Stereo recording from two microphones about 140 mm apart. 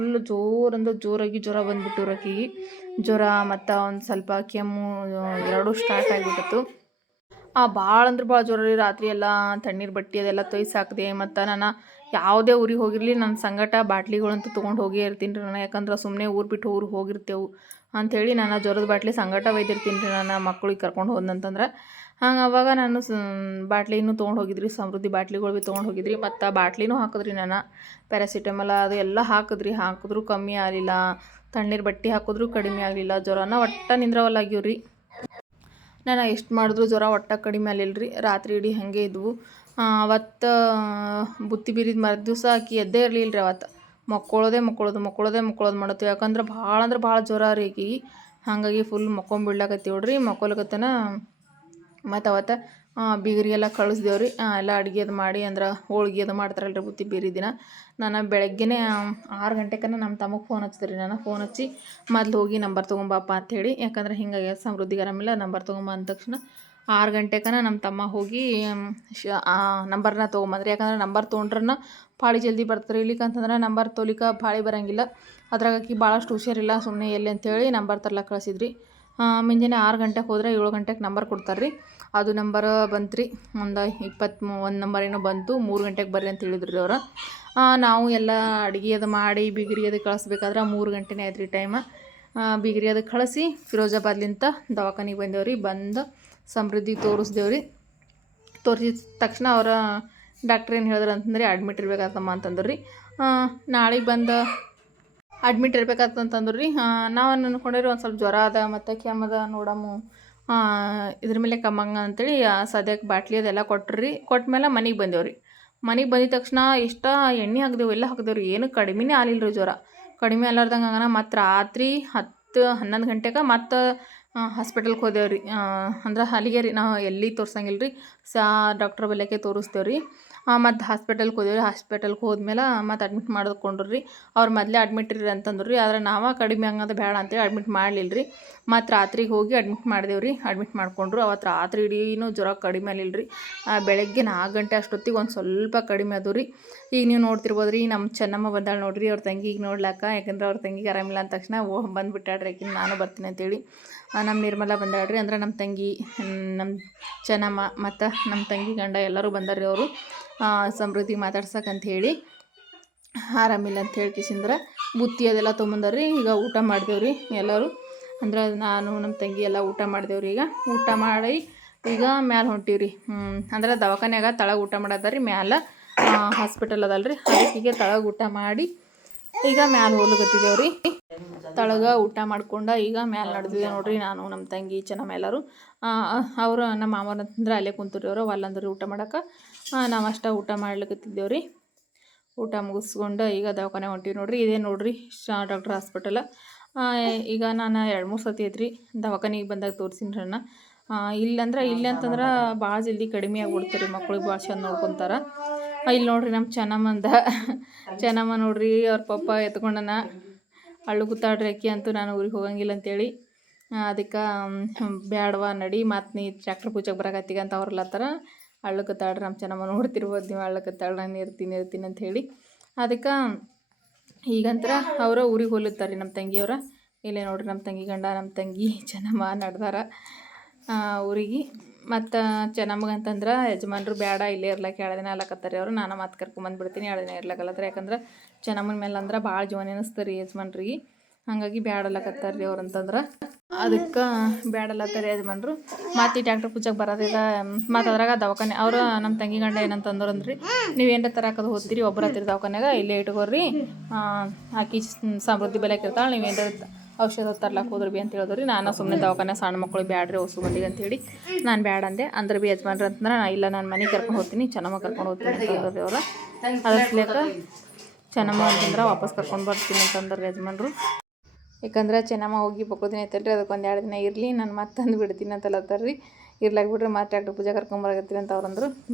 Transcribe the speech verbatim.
Full ಜೋರು ಅಂದ್ರೆ ಜೋರಾಗಿ ಜ್ವರ ಬಂದ್ಬಿಟ್ಟು ರಕಿಗೆ ಜ್ವರ ಮತ್ತು ಒಂದು ಸ್ವಲ್ಪ ಕೆಮ್ಮು ಎರಡೂ ಸ್ಟಾರ್ಟ್ ಆಗಿಬಿಟ್ಟಿತ್ತು. ಆ ಭಾಳ ಅಂದ್ರೆ ಭಾಳ ಜ್ವರ ರೀ. ರಾತ್ರಿ ಎಲ್ಲ ತಣ್ಣೀರು ಬಟ್ಟೆ ಅದೆಲ್ಲ ತೊಯ್ಸಿ ಹಾಕಿದೆ. ಮತ್ತು ನಾನು ಯಾವುದೇ ಊರಿಗೆ ಹೋಗಿರಲಿ ನನ್ನ ಸಂಗಟ ಬಾಟ್ಲಿಗಳಂತೂ ತೊಗೊಂಡು ಹೋಗೇ ಇರ್ತೀನಿ ರೀ ನಾನು. ಯಾಕಂದ್ರೆ ಸುಮ್ಮನೆ ಊರು ಬಿಟ್ಟು ಊರಿಗೆ ಹೋಗಿರ್ತೇವೆ ಅಂಥೇಳಿ ನಾನು ಜ್ವರದ ಬಾಟ್ಲಿ ಸಂಗಟ ಒಯ್ದಿರ್ತೀನಿ ರೀ ನಾನು ಮಕ್ಳಿಗೆ ಕರ್ಕೊಂಡು ಹೋದಂತಂದ್ರೆ. ಹಂಗೆ ಅವಾಗ ನಾನು ಬಾಟ್ಲಿನೂ ತೊಗೊಂಡು ಹೋಗಿದ್ರಿ, ಸಮೃದ್ಧಿ ಬಾಟ್ಲಿಗಳು ಭೀ ತೊಗೊಂಡು ಹೋಗಿದ್ರಿ. ಮತ್ತು ಬಾಟ್ಲಿನೂ ಹಾಕಿದ್ರಿ ನಾನು, ಪ್ಯಾರಾಸಿಟಮಲ್ ಅದು ಎಲ್ಲ ಹಾಕಿದ್ರಿ. ಹಾಕಿದ್ರೂ ಕಮ್ಮಿ ಆಗಲಿಲ್ಲ, ತಣ್ಣೀರು ಬಟ್ಟೆ ಹಾಕಿದ್ರೂ ಕಡಿಮೆ ಆಗಲಿಲ್ಲ. ಜ್ವರನ ಒಟ್ಟ ನಿಂದ್ರವಲ್ಲಾಗ್ಯವ ರೀ. ನಾನು ಎಷ್ಟು ಮಾಡಿದ್ರು ಜ್ವರ ಒಟ್ಟ ಕಡಿಮೆ ಆಗಲಿಲ್ಲ ರೀ. ರಾತ್ರಿ ಇಡೀ ಹಾಗೆ ಇದ್ವು. ಅವತ್ತು ಬುತ್ತಿ ಬೀರಿದ ಮರು ದಿವಸ ಆಕಿ ಎದ್ದೇ ಇರಲಿಲ್ಲ ರೀ. ಅವತ್ತು ಮಕ್ಕೊಳ್ಳೋದೇ ಮಕ್ಕೊಳ್ಳೋದು ಮಕ್ಕೊಳ್ಳೋದೇ ಮಕ್ಕೊಳ್ಳೋದು ಮಾಡತ್ತು. ಯಾಕಂದ್ರೆ ಭಾಳ ಅಂದ್ರೆ ಭಾಳ ಜ್ವರ ರೀ ಆಕಿ. ಹಾಗಾಗಿ ಫುಲ್ ಮಕ್ಕೊಂಬಿಡ್ಲಾಕತ್ತಿ ನೋಡ್ರಿ. ಮಕ್ಕೊಲಕತ್ತನ ಮತ್ತು ಅವತ್ತು ಬೀಗರಿಗೆಲ್ಲ ಕಳಿಸ್ದೇವ್ರಿ. ಎಲ್ಲ ಅಡುಗೆ ಅದು ಮಾಡಿ ಅಂದ್ರೆ ಹೋಳ್ಗೆ ಅದು ಮಾಡ್ತಾರಲ್ಲ ರೀ ಬುತ್ತಿ ಬೀರಿ ದಿನ. ನಾನು ಬೆಳಗ್ಗೆನೇ ಆರು ಗಂಟೆಕನ ನಮ್ಮ ತಮಗೆ ಫೋನ್ ಹಚ್ಚಿದ್ರಿ. ನಾನು ಫೋನ್ ಹಚ್ಚಿ ಮೊದ್ಲು ಹೋಗಿ ನಂಬರ್ ತೊಗೊಂಬಪ್ಪ ಅಂಥೇಳಿ. ಯಾಕಂದ್ರೆ ಹಿಂಗಾಗಿ ಸಮೃದ್ಧಿಗೆ ಆರಾಮಿಲ್ಲ, ನಂಬರ್ ತೊಗೊಂಬ ಅಂದ ತಕ್ಷಣ ಆರು ಗಂಟೆಕನ ನಮ್ಮ ತಮ್ಮ ಹೋಗಿ ಶ ನಂಬರ್ನ ತೊಗೊಂಬಂದ್ರಿ. ಯಾಕಂದ್ರೆ ನಂಬರ್ ತೊಗೊಂಡ್ರನ್ನ ಭಾಳ ಜಲ್ದಿ ಬರ್ತಾರೆ. ಇಲ್ಲಿಕಂತಂದ್ರೆ ನಂಬರ್ ತೊಲಿಕ ಭಾಳ ಬರೋಂಗಿಲ್ಲ. ಅದ್ರಾಗಿ ಭಾಳಷ್ಟು ಹುಷಾರಿಲ್ಲ ಸುಮ್ಮನೆ ಎಲ್ಲಿ ಅಂಥೇಳಿ ನಂಬರ್ ತರ್ಲಕ್ಕೆ ಕಳಿಸಿದ್ರಿ. ಮುಂಜಾನೆ ಆರು ಗಂಟೆಗೆ ಹೋದ್ರೆ ಏಳು ಗಂಟೆಗೆ ನಂಬರ್ ಕೊಡ್ತಾರೆ ರೀ. ಅದು ನಂಬರ್ ಬಂತ್ರಿ. ಒಂದು ಇಪ್ಪತ್ತು ಒಂದು ನಂಬರ್ ಏನೋ ಬಂತು. ಮೂರು ಗಂಟೆಗೆ ಬರ್ರಿ ಅಂತ ಹೇಳಿದ್ರಿ ಅವ್ರು. ನಾವು ಎಲ್ಲ ಅಡುಗೆ ಅದು ಮಾಡಿ ಬಿಗಿರಿ ಅದು ಕಳಿಸ್ಬೇಕಾದ್ರೆ ಮೂರು ಗಂಟೆನೇ ಆಯ್ತು ರೀ ಟೈಮ. ಬಿಗಿರಿ ಅದು ಕಳಿಸಿ ಫಿರೋಜಾಬಾದ್ಲಿಂದ ದವಾಖಾನಿಗೆ ಬಂದೇವ್ರಿ. ಬಂದು ಸಮೃದ್ಧಿ ತೋರಿಸ್ದೇವ್ರಿ. ತೋರಿಸಿದ ತಕ್ಷಣ ಅವರ ಡಾಕ್ಟ್ರ್ ಏನು ಹೇಳಿದ್ರು ಅಂತಂದ್ರೆ ಅಡ್ಮಿಟ್ ಇರ್ಬೇಕಾಗ್ತಮ್ಮ ಅಂತಂದ್ರು ರೀ. ನಾಳೆಗೆ ಬಂದು ಅಡ್ಮಿಟ್ ಇರ್ಬೇಕಾಗ್ತಂತಂದ್ರು ರೀ. ನಾವು ಅಂದ್ಕೊಂಡಿರಿ ಒಂದು ಸ್ವಲ್ಪ ಜ್ವರ ಅದ ಮತ್ತು ಕೆಮ್ಮದ ನೋಡಮ್ಮು ಇದ್ರ ಮೇಲೆ ಕಮ್ಮಂಗ ಅಂತೇಳಿ ಸದ್ಯಕ್ಕೆ ಬಾಟ್ಲಿ ಅದೆಲ್ಲ ಕೊಟ್ರಿ. ಕೊಟ್ಟ ಮೇಲೆ ಮನೆಗೆ ಬಂದೇವ್ರಿ. ಮನೆಗೆ ಬಂದಿದ ತಕ್ಷಣ ಎಷ್ಟ ಎಣ್ಣೆ ಹಾಕ್ದೇವು ಎಲ್ಲ ಹಾಕ್ದೇವ್ರಿ. ಏನು ಕಡಿಮೆನೇ ಆಗಲಿಲ್ಲ ರೀ ಜ್ವರ. ಕಡಿಮೆ ಅಲ್ಲಾರ್ದಂಗೆ ಹಂಗನ ಮತ್ತು ರಾತ್ರಿ ಹತ್ತು ಹನ್ನೊಂದು ಗಂಟೆಗೆ ಮತ್ತು ಹಾಸ್ಪಿಟಲ್ಗೆ ಹೋದೇವ್ರಿ. ಅಂದ್ರೆ ಅಲ್ಲಿಗೆ ರೀ, ನಾವು ಎಲ್ಲಿ ತೋರ್ಸಂಗಿಲ್ಲ ರೀ, ಸಾ ಡಾಕ್ಟ್ರ್ ಬಲ್ಯಕ್ಕೆ ತೋರಿಸ್ತೇವ್ರಿ. ಮತ್ತು ಹಾಸ್ಪಿಟಲ್ಗೆ ಹೋದೇವ್ರಿ. ಹಾಸ್ಪಿಟಲ್ಗೆ ಹೋದ್ಮೇಲೆ ಮತ್ತು ಅಡ್ಮಿಟ್ ಮಾಡಿಕೊಂಡ್ರು ರೀ. ಅವ್ರು ಮೊದಲೇ ಅಡ್ಮಿಟ್ ಇರ್ರಿ ಅಂತಂದ್ರು ರೀ. ಆದರೆ ನಾವು ಕಡಿಮೆ ಹಂಗಂದ್ರೆ ಬೇಡ ಅಂತೇಳಿ ಅಡ್ಮಿಟ್ ಮಾಡಲಿಲ್ಲ ರೀ. ಮತ್ತು ರಾತ್ರಿಗೆ ಹೋಗಿ ಅಡ್ಮಿಟ್ ಮಾಡಿದೇವ್ರಿ. ಅಡ್ಮಿಟ್ ಮಾಡಿಕೊಂಡ್ರು. ಅವತ್ತು ರಾತ್ರಿ ಇಡೀನೂ ಜ್ವರ ಕಡಿಮೆ ಆಗಲಿಲ್ಲ ರೀ. ಬೆಳಗ್ಗೆ ನಾಲ್ಕು ಗಂಟೆ ಅಷ್ಟೊತ್ತಿಗೆ ಒಂದು ಸ್ವಲ್ಪ ಕಡಿಮೆ ಅದು ರೀ. ಈಗ ನೀವು ನೋಡ್ತಿರ್ಬೋದು ರೀ, ನಮ್ಮ ಚೆನ್ನಮ್ಮ ಬಂದಾಳೆ ನೋಡ್ರಿ ಅವ್ರ ತಂಗಿಗೆ ನೋಡ್ಲಾಕ. ಯಾಕಂದ್ರೆ ಅವ್ರ ತಂಗಿಗೆ ಆರಾಮಿಲ್ಲ ಅಂದ ತಕ್ಷಣ ಓ ಬಂದುಬಿಟ್ಟಾಡ್ರಿ ಆಕಿನ ನಾನು ಬರ್ತೀನಿ ಅಂತೇಳಿ. ನಮ್ಮ ನಿರ್ಮಲ ಬಂದಾಳ್ರಿ. ಅಂದ್ರೆ ನಮ್ಮ ತಂಗಿ, ನಮ್ಮ ಚೆನ್ನಮ್ಮ ಮತ್ತು ನಮ್ಮ ತಂಗಿ ಗಂಡ ಎಲ್ಲರೂ ಬಂದಾರ್ರಿ. ಅವರು ಸಮೃದ್ಧಿ ಮಾತಾಡ್ಸಕ್ಕಂತ ಹೇಳಿ ಆರಾಮಿಲ್ಲ ಅಂತ ಹೇಳಿ ಕಿಸಿಂದ್ರೆ ಬುತ್ತಿ ಅದೆಲ್ಲ ತೊಗೊಂಬಂದಾರ್ರಿ. ಈಗ ಊಟ ಮಾಡಿದೇವ್ರಿ ಎಲ್ಲರೂ. ಅಂದ್ರೆ ನಾನು ನಮ್ಮ ತಂಗಿ ಎಲ್ಲ ಊಟ ಮಾಡಿದೇವ್ರಿ. ಈಗ ಊಟ ಮಾಡಿ ಈಗ ಮ್ಯಾಲೆ ಹೊಂಟೀವ್ರಿ. ಅಂದ್ರೆ ದವಾಖಾನ್ಯಾಗ ತಳಗೆ ಊಟ ಮಾಡತ್ತಾರ ರೀ. ಮ್ಯಾಲೆ ಹಾಸ್ಪಿಟಲ್ ಅದಲ್ರಿ, ಅದಕ್ಕೆ ತಳಗೆ ಊಟ ಮಾಡಿ ಈಗ ಮ್ಯಾಲೆ ಹೋಗ್ಲಿಕತ್ತಿದ್ದೇವ್ರಿ. ತಳಗ ಊಟ ಮಾಡ್ಕೊಂಡು ಈಗ ಮ್ಯಾಲೆ ನಡೆದಿದ್ದೆ ನೋಡ್ರಿ. ನಾನು ನಮ್ಮ ತಂಗಿ ಚೆನ್ನಮ್ಮ ಎಲ್ಲರೂ. ಅವರು ನಮ್ಮ ಮಾಮವ್ರು ಅಂತಂದ್ರೆ ಅಲ್ಲೇ ಕುಂತವ್ರಿ. ಅವರು ಅಲ್ಲಂದ್ರೆ ಊಟ ಮಾಡೋಕೆ ನಾವು ಅಷ್ಟ ಊಟ ಮಾಡ್ಲಿಕತ್ತಿದ್ದೇವ್ರಿ. ಊಟ ಮುಗಿಸ್ಕೊಂಡು ಈಗ ದವಾಖಾನೆ ಹೊಂಟಿವಿ ನೋಡ್ರಿ. ಇದೇ ನೋಡ್ರಿ ಶಾ ಡಾಕ್ಟರ್ ಹಾಸ್ಪಿಟಲ್. ಈಗ ನಾನು ಎರಡು ಮೂರು ಸತಿ ಐತ್ರಿ ದವಾಖಾನಿಗೆ ಬಂದಾಗ ತೋರಿಸಿನ್ರಿ ನನ್ನ. ಇಲ್ಲಂದ್ರೆ ಇಲ್ಲಿ ಅಂತಂದ್ರೆ ಭಾಳ ಜಲ್ದಿ ಕಡಿಮೆ ಆಗ್ಬಿಡ್ತಾರೆ ರೀ. ಮಕ್ಳಿಗೆ ಭಾಳ ಚಂದ ನೋಡ್ಕೊತಾರೆ. ಇಲ್ಲಿ ನೋಡ್ರಿ ನಮ್ಮ ಚೆನ್ನಮ್ಮಂದ ಚೆನ್ನಮ್ಮ ನೋಡ್ರಿ ಅವ್ರ ಪಪ್ಪ ಎತ್ಕೊಂಡನ ಅಳ್ಳು ಕೂತಾಡ್ರಿ. ಅಕ್ಕಿ ಅಂತೂ ನಾನು ಊರಿಗೆ ಹೋಗಂಗಿಲ್ಲ ಅಂತೇಳಿ ಅದಕ್ಕೆ ಬ್ಯಾಡವಾ ನಡಿ ಮತ್ತು ನೀ ಟ್ರ್ಯಾಕ್ಟರ್ ಪೂಜೆಗೆ ಬರಕತ್ತೀಗ ಅಂತ ಅವ್ರಲ್ಲತ್ತಾರ. ಅಳ್ಳಕತ್ತಾಳ್ರಿ ನಮ್ಮ ಚೆನ್ನಮ್ಮ. ನೋಡ್ತಿರ್ಬೋದು ನೀವು, ಅಳ್ಳಕತ್ತಾಳ ನಾನು ಇರ್ತೀನಿ ಇರ್ತೀನಿ ಅಂತ ಹೇಳಿ. ಅದಕ್ಕೆ ಈಗಂತರ ಅವರ ಊರಿಗೆ ಹೋಗ್ಲತ್ತಾರೆ ನಮ್ಮ ತಂಗಿಯವ್ರ. ಇಲ್ಲೇ ನೋಡ್ರಿ ನಮ್ಮ ತಂಗಿ ಗಂಡ ನಮ್ಮ ತಂಗಿ ಚೆನ್ನಮ್ಮ ನಡ್ದಾರ ಊರಿಗೆ. ಮತ್ತು ಚೆನ್ನಮ್ಮಗಂತಂದ್ರೆ ಯಜಮಾನ್ರು ಬೇಡ ಇಲ್ಲೇ ಇರ್ಲಕ್ಕೆ ಎರಡು ದಿನ ಅಲ್ಲಕತ್ತಾರೆ ಅವರು. ನಾನು ಮತ್ತೆ ಕರ್ಕೊಂಬಂದುಬಿಡ್ತೀನಿ, ಎರಡು ದಿನ ಇರ್ಲಕ್ಕಲ್ಲತ್ತಾರೆ. ಯಾಕಂದ್ರೆ ಚೆನ್ನಮ್ಮನ ಮೇಲೆ ಅಂದ್ರೆ ಭಾಳ ಜೀವನ ಅನ್ನಿಸ್ತಾರೆ ರೀ ಯಜಮಾನ್ರಿಗೆ. ಹಾಗಾಗಿ ಬ್ಯಾಡಲ್ಲಕತ್ತಾರೆ ರೀ ಅವ್ರು ಅಂತಂದ್ರೆ. ಅದಕ್ಕೆ ಬ್ಯಾಡಲ್ಲತ್ತಾರೆ ಯಜಮಾನ್ರು. ಮತ್ತು ಈ ಟ್ಯಾಕ್ಟ್ರ್ ಪೂಜೆಗೆ ಬರೋದಿದ ಮತ್ತು ಅದ್ರಾಗ ದವಾಖಾನೆ ಅವರು ನಮ್ಮ ತಂಗಿ ಗಂಡ ಏನಂತಂದ್ರು ಅಂದ್ರಿ, ನೀವೇನು ತರಕದು ಹೋಗ್ತೀರಿ ಒಬ್ಬರು ಹತ್ತಿರ ದವಾಖಾನ್ಯಾಗ ಇಲ್ಲೇ ಇಟ್ಕೋರಿ, ಆಕಿ ಸಮೃದ್ಧಿ ಬೆಲೆಕ್ಕೆ ಇರ್ತಾಳೆ, ನೀವೇನು ಔಷಧ ತರ್ಲಕ್ಕೆ ಹೋದ್ರಿ ಬಿ ಅಂತ ಹೇಳಿದ್ರಿ. ನಾನು ಸುಮ್ಮನೆ ದವಾಖಾನೆ ಸಣ್ಣ ಮಕ್ಕಳು ಬ್ಯಾಡ್ರಿ ಹೊಸು ಮಂದಿಗೆ ಅಂತೇಳಿ ನಾನು ಬ್ಯಾಡ ಅಂದೆ. ಅಂದ್ರೆ ಬಿ ಯಜಮಾನ್ರಿ ಅಂತಂದ್ರೆ ಇಲ್ಲ ನಾನು ಮನೆಗೆ ಕರ್ಕೊಂಡು ಹೋಗ್ತೀನಿ, ಚೆನ್ನಮ್ಮ ಕರ್ಕೊಂಡು ಹೋಗ್ತೀನಿ ಅಂತ ಹೇಳಿದ್ರಿ ಅವರು. ಅದಕ್ಕೆ ಚೆನ್ನಮ್ಮ ಅಂತಂದ್ರೆ ವಾಪಸ್ ಕರ್ಕೊಂಡು ಬರ್ತೀನಿ ಅಂತಂದ್ರೆ ಯಜಮಾನ್ರು. ಯಾಕಂದ್ರೆ ಚೆನ್ನಮ್ಮ ಹೋಗಿ ಬಕ್ಕೋದಿನ ಐತಲ್ರಿ, ಅದಕ್ಕೆ ಒಂದು ಎರಡು ದಿನ ಇರಲಿ ನಾನು ಮತ್ತೆ ತಂದು ಬಿಡ್ತೀನಿ ಅಂತಲ್ಲತ್ತಾರ ರೀ. ಇರ್ಲಾಕ್ ಬಿಡ್ರಿ ಮತ್ತೆ ಟ್ಯಾಕ್ಟ್ರ್ ಪೂಜೆ ಕರ್ಕೊಂಬರಾಗತ್ತೀನಿ ಅಂತ ಅವ್ರಂದ್ರು.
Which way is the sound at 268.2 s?
10° right (ahead or behind).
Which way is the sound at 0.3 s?
20° right (ahead or behind).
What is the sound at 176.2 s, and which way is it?
Speech, 20° right (ahead or behind).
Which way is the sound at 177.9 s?
25° right (ahead or behind).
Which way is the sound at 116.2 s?
20° right (ahead or behind).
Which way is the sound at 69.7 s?
25° right (ahead or behind).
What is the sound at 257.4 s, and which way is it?
A woman's voice, 10° right (ahead or behind).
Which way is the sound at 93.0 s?
25° right (ahead or behind).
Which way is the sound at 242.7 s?
20° right (ahead or behind).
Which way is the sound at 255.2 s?
5° right (ahead or behind).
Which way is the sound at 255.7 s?
10° right (ahead or behind).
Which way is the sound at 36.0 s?
15° right (ahead or behind).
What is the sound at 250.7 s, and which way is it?
A woman's voice, 15° right (ahead or behind).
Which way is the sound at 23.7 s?
20° right (ahead or behind).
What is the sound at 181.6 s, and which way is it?
Speech, 15° right (ahead or behind).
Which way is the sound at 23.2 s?
5° right (ahead or behind).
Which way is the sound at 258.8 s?
Centre (ahead or behind).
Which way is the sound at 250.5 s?
5° left (ahead or behind).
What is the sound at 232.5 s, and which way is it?
A woman's voice, 5° right (ahead or behind).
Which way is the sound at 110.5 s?
20° right (ahead or behind).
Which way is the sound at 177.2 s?
40° right (ahead or behind).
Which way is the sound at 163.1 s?
20° right (ahead or behind).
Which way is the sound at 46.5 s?
25° right (ahead or behind).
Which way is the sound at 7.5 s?
15° right (ahead or behind).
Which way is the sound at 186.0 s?
5° left (ahead or behind).